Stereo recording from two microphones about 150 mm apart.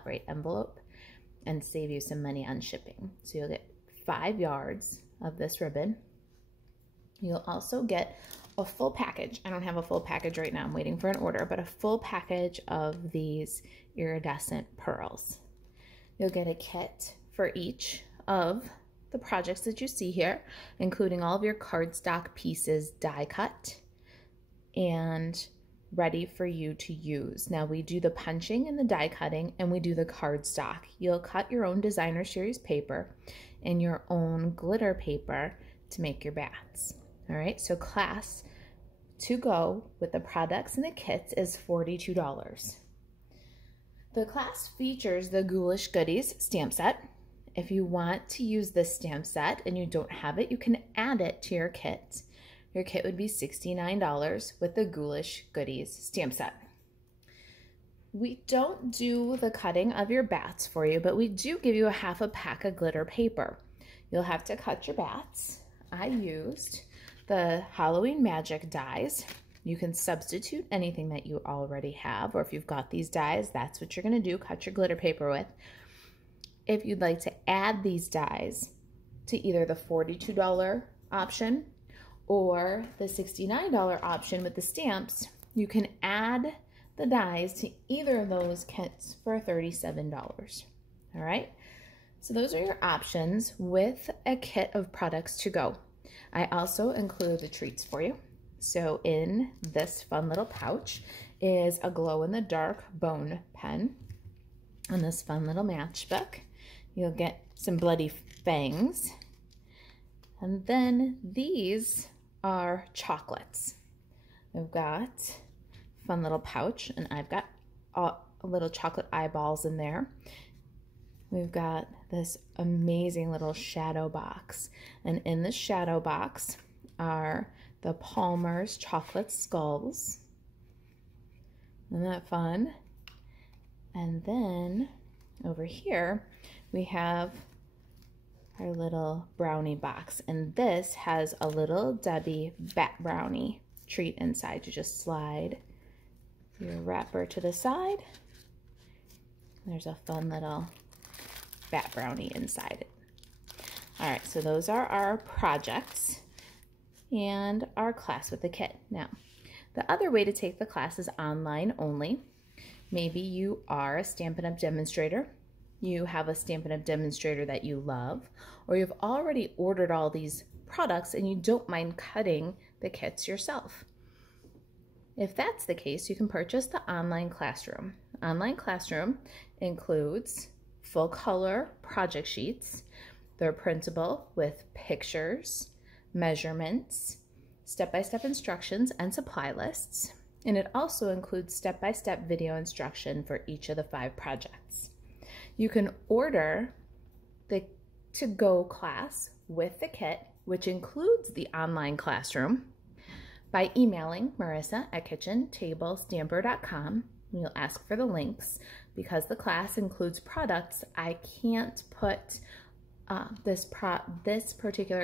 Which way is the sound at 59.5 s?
15° left (ahead or behind).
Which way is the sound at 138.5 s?
Centre (ahead or behind).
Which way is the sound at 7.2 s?
20° left (ahead or behind).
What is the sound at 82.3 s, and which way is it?
A woman's voice, 25° left (ahead or behind).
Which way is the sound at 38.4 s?
5° right (ahead or behind).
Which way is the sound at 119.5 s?
Centre (ahead or behind).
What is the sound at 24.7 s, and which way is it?
Speech, centre (ahead or behind).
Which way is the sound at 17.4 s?
Centre (ahead or behind).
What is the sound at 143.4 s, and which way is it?
Speech, 10° right (ahead or behind).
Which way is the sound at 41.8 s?
Centre (ahead or behind).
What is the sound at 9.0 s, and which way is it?
Speech, 5° right (ahead or behind).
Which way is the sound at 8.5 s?
20° right (ahead or behind).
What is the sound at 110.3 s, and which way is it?
A woman's voice, centre (ahead or behind).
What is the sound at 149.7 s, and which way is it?
Speech, 10° right (ahead or behind).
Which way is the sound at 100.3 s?
25° left (ahead or behind).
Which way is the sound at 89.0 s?
10° right (ahead or behind).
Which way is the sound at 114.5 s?
20° left (ahead or behind).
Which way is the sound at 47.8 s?
5° left (ahead or behind).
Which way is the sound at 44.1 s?
25° left (ahead or behind).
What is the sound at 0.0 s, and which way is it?
Speech, 10° left (ahead or behind).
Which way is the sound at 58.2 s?
45° left (ahead or behind).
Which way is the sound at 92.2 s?
40° left (ahead or behind).